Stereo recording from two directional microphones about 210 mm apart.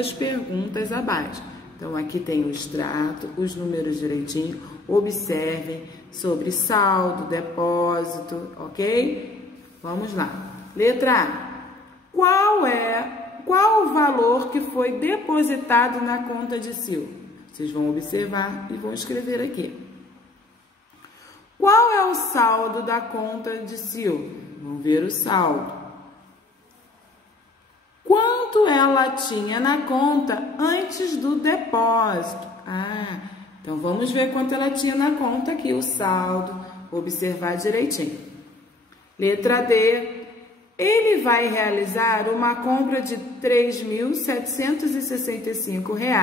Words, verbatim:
as perguntas abaixo. Então, aqui tem o extrato, os números direitinho, observem sobre saldo, depósito, ok? Vamos lá. Letra A. Qual é, qual o valor que foi depositado na conta de Sil? Vocês vão observar e vão escrever aqui. Qual é o saldo da conta de Sil? Vamos ver o saldo. Quanto ela tinha na conta antes do depósito? Ah, então vamos ver quanto ela tinha na conta aqui, o saldo. Observar direitinho. Letra D. Ele vai realizar uma compra de três mil setecentos e sessenta e cinco reais.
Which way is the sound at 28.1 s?
20° left (ahead or behind).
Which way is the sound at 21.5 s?
15° left (ahead or behind).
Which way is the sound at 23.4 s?
15° left (ahead or behind).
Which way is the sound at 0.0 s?
20° left (ahead or behind).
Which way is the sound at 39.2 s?
15° left (ahead or behind).